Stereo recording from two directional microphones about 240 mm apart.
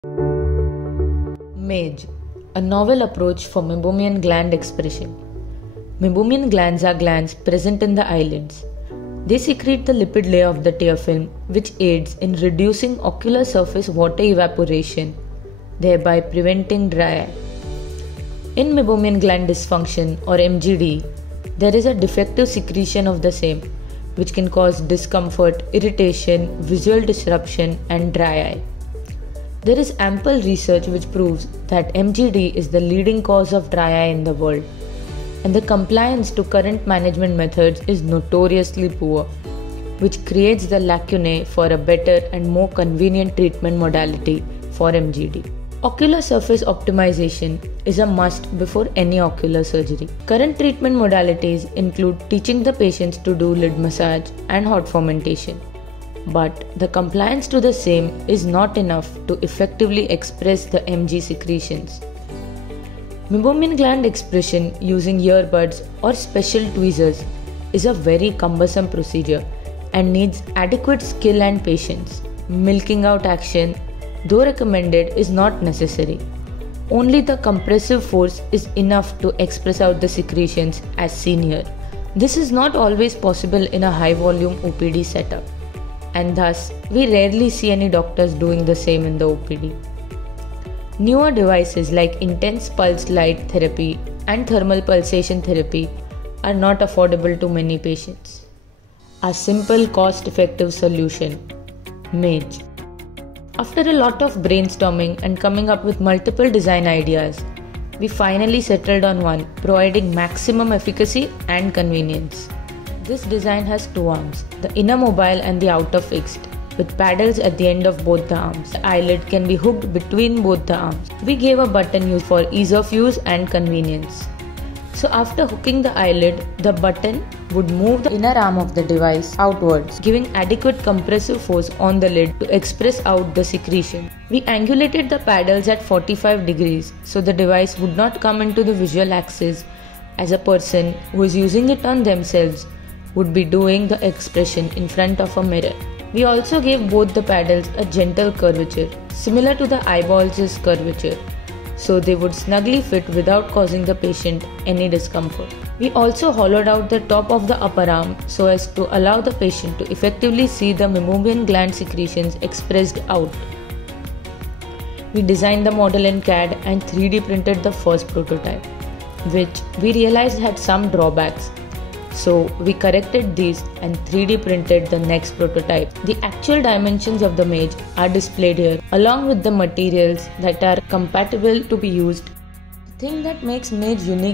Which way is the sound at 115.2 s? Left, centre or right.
Left.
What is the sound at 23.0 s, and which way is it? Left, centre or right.
A woman's voice, left.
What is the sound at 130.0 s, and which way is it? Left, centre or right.
Speech, left.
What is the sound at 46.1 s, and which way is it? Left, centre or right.
A woman's voice, left.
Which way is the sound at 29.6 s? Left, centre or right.
Left.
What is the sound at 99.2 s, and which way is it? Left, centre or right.
Speech, left.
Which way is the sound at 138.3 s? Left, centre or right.
Left.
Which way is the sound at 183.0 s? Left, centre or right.
Centre.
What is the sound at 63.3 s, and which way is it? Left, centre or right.
A woman's voice, left.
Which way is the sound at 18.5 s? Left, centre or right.
Left.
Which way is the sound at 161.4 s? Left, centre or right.
Left.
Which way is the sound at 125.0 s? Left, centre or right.
Left.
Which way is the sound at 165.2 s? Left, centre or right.
Left.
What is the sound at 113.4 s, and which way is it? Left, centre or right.
Speech, left.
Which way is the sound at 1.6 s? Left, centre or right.
Left.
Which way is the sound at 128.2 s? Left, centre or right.
Centre.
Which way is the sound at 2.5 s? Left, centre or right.
Left.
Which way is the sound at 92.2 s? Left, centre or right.
Left.